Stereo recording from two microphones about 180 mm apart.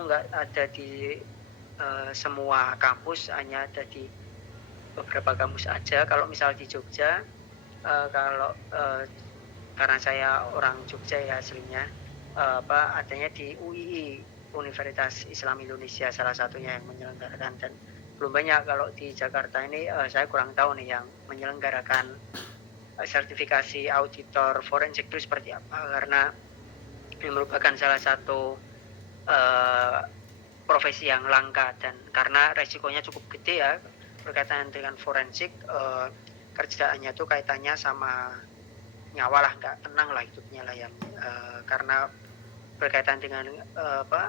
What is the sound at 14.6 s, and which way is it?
Speech, 55° left (ahead or behind).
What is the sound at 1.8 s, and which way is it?
Speech, 55° left (ahead or behind).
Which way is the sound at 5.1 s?
55° left (ahead or behind).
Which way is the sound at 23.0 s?
55° left (ahead or behind).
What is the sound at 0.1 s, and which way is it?
Speech, 55° left (ahead or behind).